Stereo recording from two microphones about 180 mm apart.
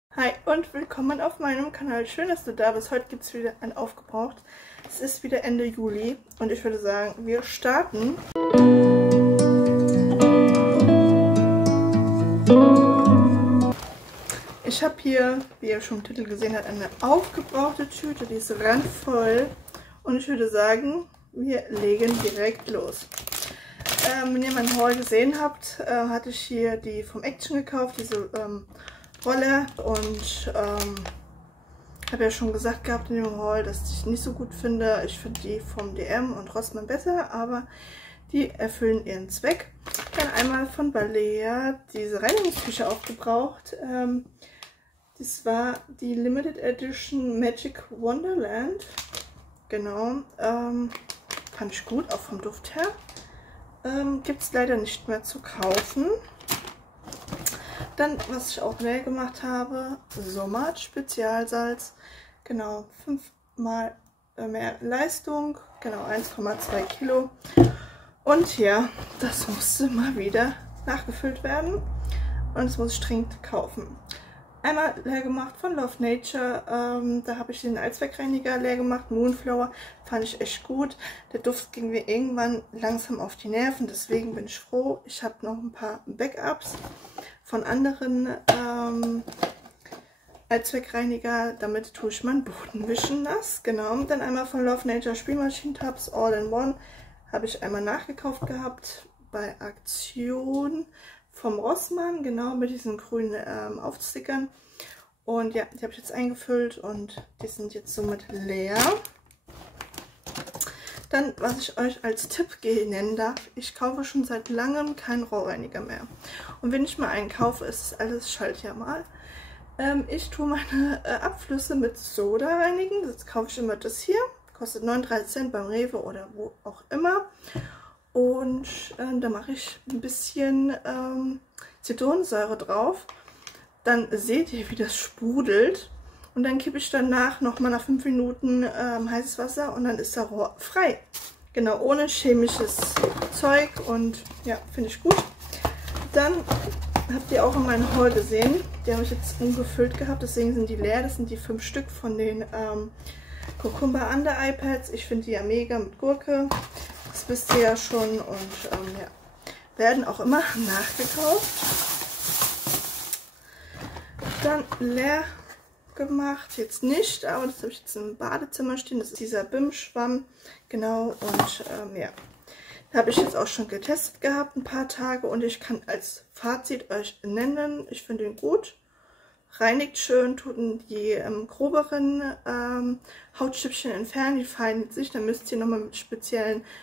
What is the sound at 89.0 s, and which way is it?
Speech, 25° right (ahead or behind).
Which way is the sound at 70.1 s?
5° right (ahead or behind).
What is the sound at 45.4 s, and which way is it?
Speech, 10° right (ahead or behind).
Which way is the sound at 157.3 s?
Centre (ahead or behind).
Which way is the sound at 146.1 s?
10° right (ahead or behind).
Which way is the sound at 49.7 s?
Centre (ahead or behind).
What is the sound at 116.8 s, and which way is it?
A woman's voice, 5° right (ahead or behind).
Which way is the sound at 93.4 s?
5° right (ahead or behind).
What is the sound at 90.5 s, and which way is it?
Speech, centre (ahead or behind).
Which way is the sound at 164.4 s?
10° right (ahead or behind).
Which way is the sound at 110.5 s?
5° right (ahead or behind).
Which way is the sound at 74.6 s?
5° right (ahead or behind).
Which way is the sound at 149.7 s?
Centre (ahead or behind).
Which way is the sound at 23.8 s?
Centre (ahead or behind).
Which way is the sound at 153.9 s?
5° right (ahead or behind).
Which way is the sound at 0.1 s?
5° right (ahead or behind).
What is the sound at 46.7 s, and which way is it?
Speech, 15° right (ahead or behind).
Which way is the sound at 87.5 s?
5° right (ahead or behind).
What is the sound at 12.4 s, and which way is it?
Music, centre (ahead or behind).